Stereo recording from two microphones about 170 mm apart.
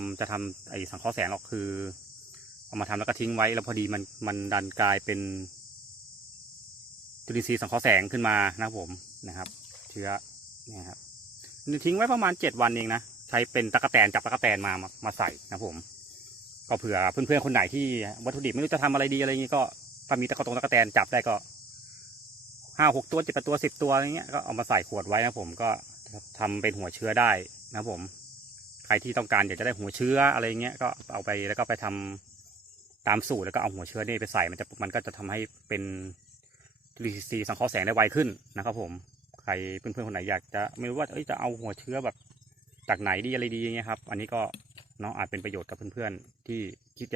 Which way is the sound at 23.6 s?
15° right (ahead or behind).